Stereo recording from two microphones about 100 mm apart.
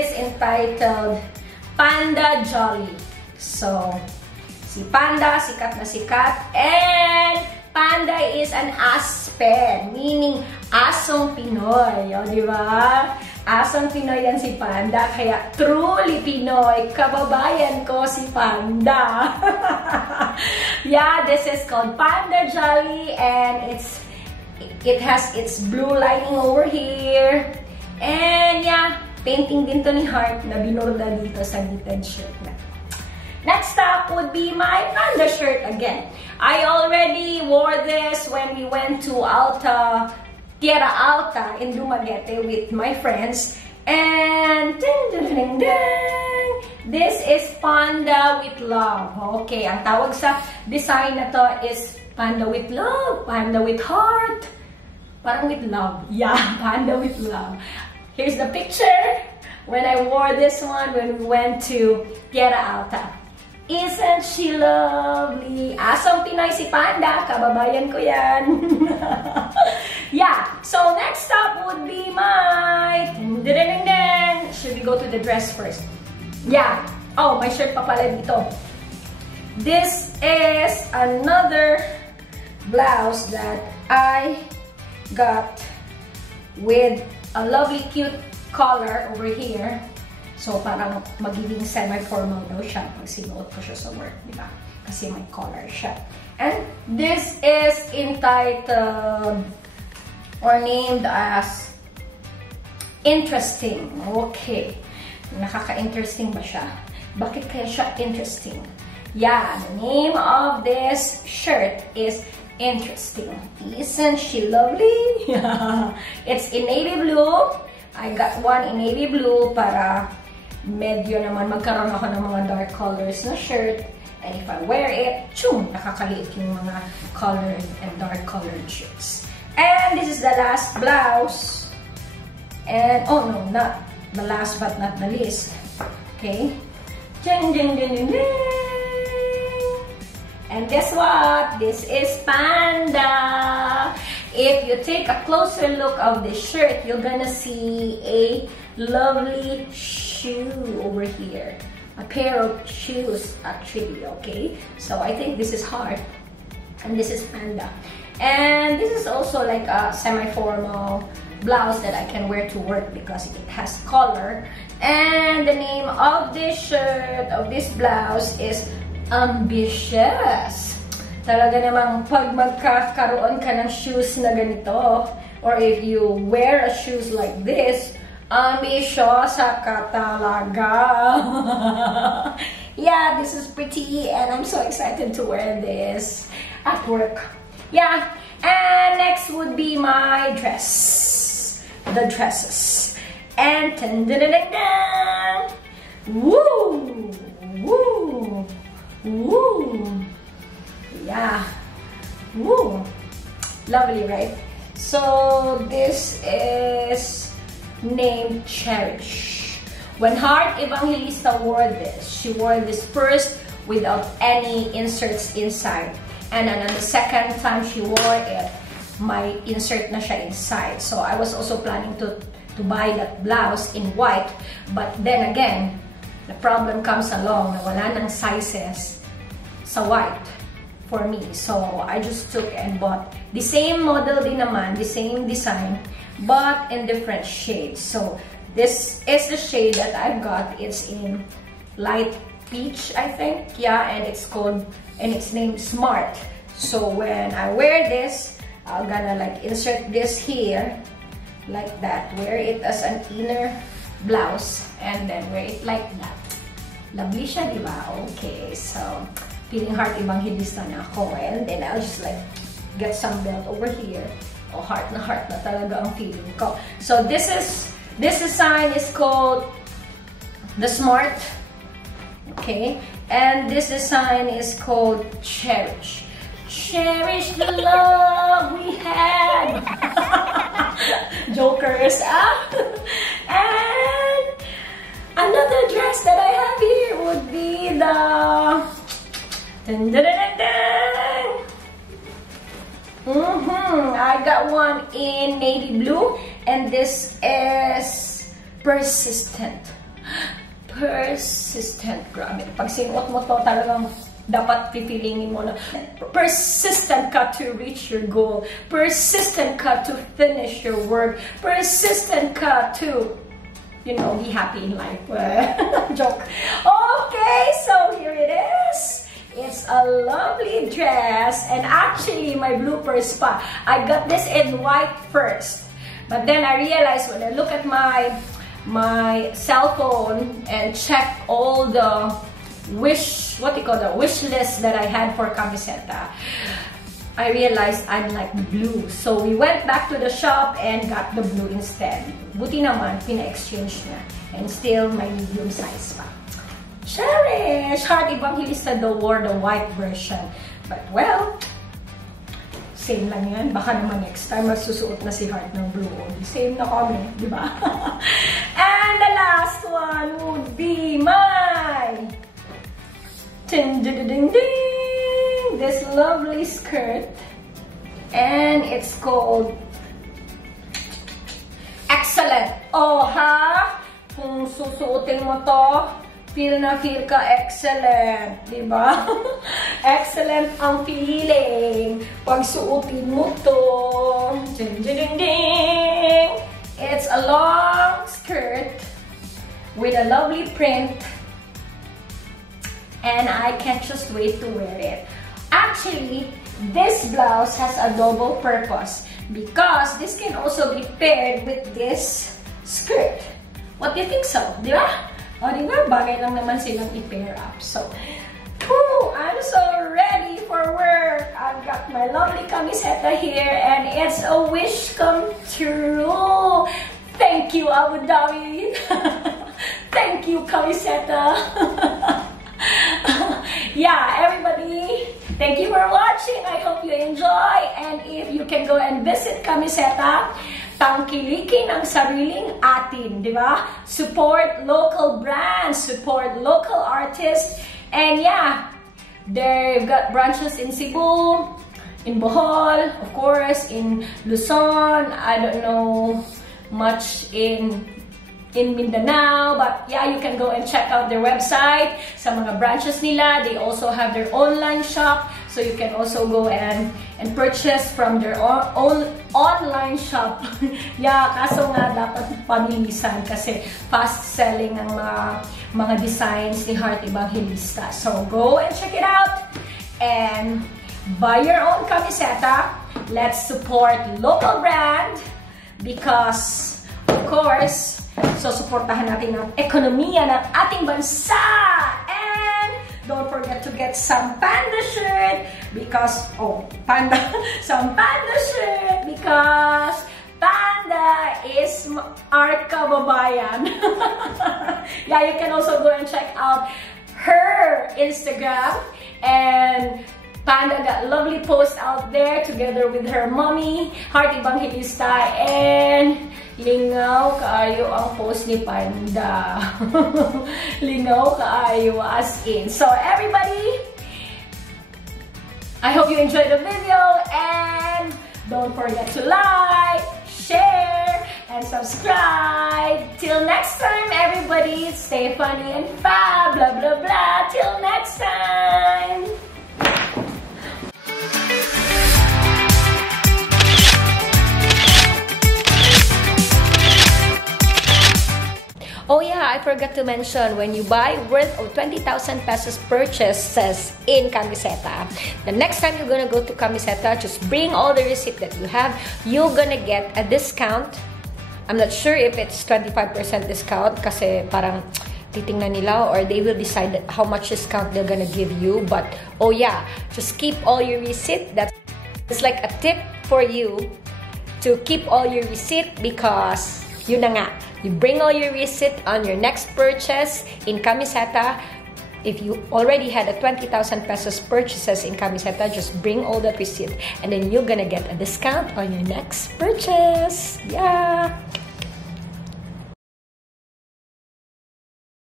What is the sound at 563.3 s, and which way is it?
A woman's voice, 10° left (ahead or behind).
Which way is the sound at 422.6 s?
15° left (ahead or behind).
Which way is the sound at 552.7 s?
Centre (ahead or behind).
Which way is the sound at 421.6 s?
5° left (ahead or behind).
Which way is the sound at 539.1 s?
Centre (ahead or behind).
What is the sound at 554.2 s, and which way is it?
A woman's voice, 10° left (ahead or behind).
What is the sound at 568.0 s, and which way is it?
A woman's voice, centre (ahead or behind).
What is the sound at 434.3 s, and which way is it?
A woman's voice, 5° left (ahead or behind).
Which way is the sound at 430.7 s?
15° left (ahead or behind).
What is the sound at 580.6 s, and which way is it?
Speech, 15° left (ahead or behind).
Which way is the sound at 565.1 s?
5° left (ahead or behind).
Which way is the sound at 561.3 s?
5° left (ahead or behind).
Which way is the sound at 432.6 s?
5° left (ahead or behind).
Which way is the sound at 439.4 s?
15° left (ahead or behind).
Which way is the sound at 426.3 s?
15° left (ahead or behind).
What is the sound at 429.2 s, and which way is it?
A woman's voice, 20° left (ahead or behind).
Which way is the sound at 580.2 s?
Centre (ahead or behind).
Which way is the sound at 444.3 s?
15° left (ahead or behind).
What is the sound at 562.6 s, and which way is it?
A woman's voice, centre (ahead or behind).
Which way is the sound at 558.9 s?
Centre (ahead or behind).